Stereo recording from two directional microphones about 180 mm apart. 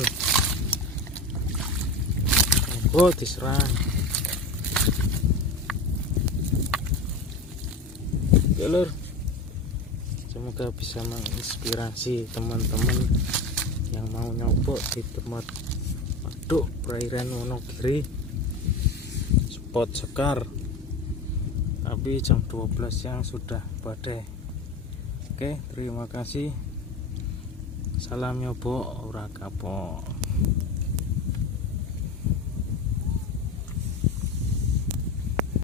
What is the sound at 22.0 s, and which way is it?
Speech, 35° left (ahead or behind).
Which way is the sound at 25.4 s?
30° left (ahead or behind).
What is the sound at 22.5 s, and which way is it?
Speech, 20° left (ahead or behind).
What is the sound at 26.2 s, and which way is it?
Speech, 35° left (ahead or behind).